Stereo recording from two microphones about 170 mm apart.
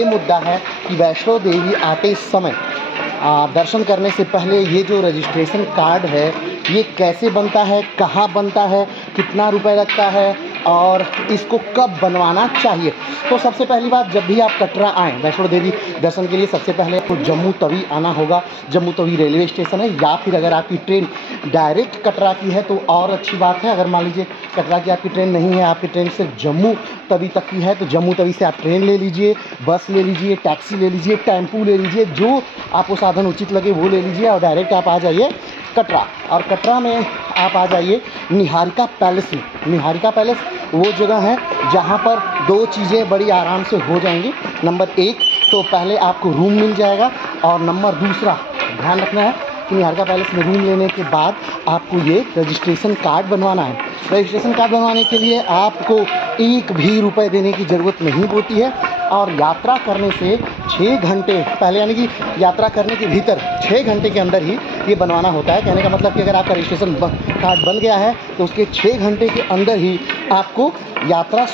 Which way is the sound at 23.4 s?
40° left (ahead or behind).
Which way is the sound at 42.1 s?
15° left (ahead or behind).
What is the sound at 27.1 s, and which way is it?
Speech, 30° left (ahead or behind).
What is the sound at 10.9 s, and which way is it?
A man's voice, 40° left (ahead or behind).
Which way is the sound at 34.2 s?
35° left (ahead or behind).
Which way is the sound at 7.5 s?
45° left (ahead or behind).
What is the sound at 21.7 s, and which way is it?
A man's voice, 30° left (ahead or behind).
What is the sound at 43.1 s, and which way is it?
Speech, 25° left (ahead or behind).